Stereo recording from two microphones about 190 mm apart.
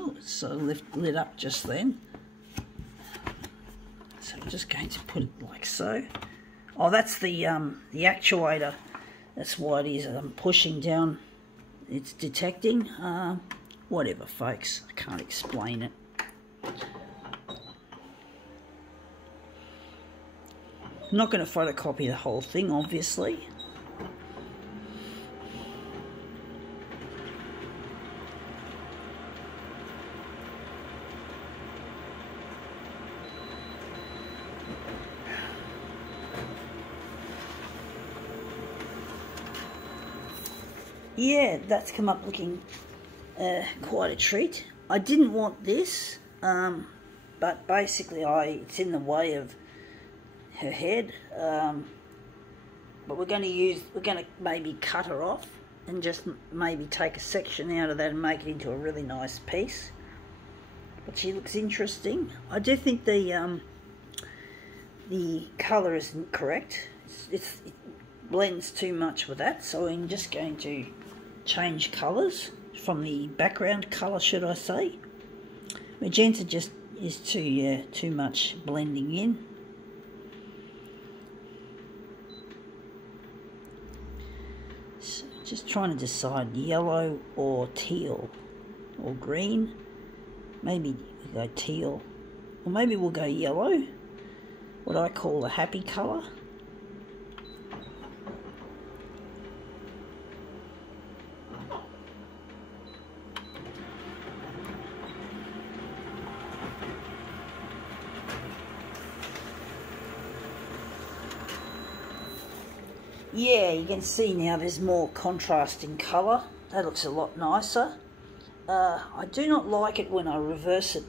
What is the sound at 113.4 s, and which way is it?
A man's voice, 10° right (ahead or behind).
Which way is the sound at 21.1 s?
25° right (ahead or behind).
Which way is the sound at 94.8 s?
25° right (ahead or behind).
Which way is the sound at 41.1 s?
15° right (ahead or behind).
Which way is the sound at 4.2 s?
25° right (ahead or behind).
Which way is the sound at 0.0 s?
25° right (ahead or behind).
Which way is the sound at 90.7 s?
25° right (ahead or behind).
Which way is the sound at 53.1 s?
10° right (ahead or behind).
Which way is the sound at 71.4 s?
25° right (ahead or behind).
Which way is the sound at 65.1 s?
15° right (ahead or behind).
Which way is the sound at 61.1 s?
10° right (ahead or behind).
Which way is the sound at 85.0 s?
25° right (ahead or behind).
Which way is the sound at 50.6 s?
15° right (ahead or behind).